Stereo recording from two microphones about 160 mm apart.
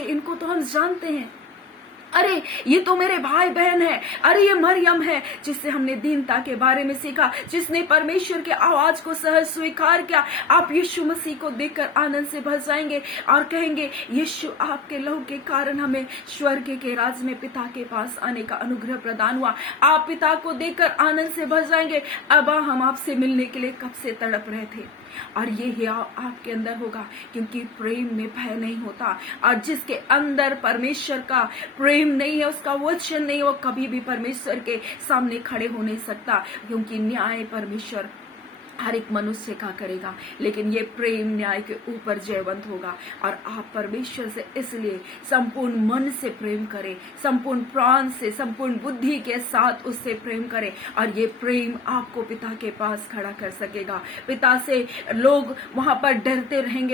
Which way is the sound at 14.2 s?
30° right (ahead or behind).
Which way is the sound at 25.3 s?
30° right (ahead or behind).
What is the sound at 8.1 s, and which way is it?
A woman's voice, 30° right (ahead or behind).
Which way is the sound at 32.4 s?
30° right (ahead or behind).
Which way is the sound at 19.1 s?
30° right (ahead or behind).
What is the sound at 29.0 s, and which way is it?
A woman's voice, 30° right (ahead or behind).